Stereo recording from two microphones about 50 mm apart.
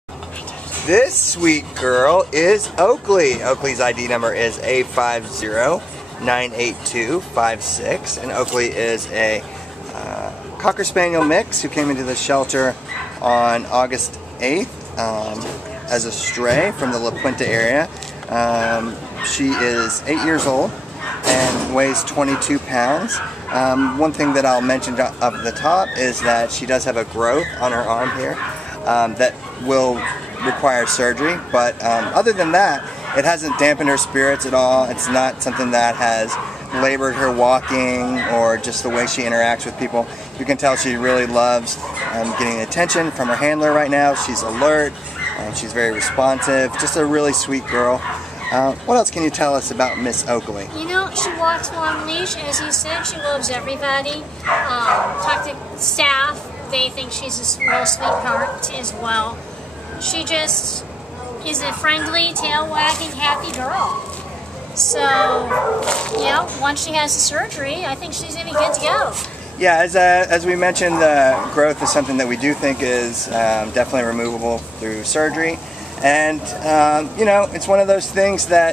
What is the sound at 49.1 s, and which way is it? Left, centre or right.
A woman's voice, centre.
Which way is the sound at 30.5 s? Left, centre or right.
Centre.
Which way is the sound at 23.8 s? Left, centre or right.
Centre.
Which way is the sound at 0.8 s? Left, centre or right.
Left.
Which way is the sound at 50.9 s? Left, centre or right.
Centre.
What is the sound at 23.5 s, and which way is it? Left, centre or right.
Speech, centre.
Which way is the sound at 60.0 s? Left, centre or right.
Centre.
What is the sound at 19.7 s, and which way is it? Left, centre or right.
Speech, centre.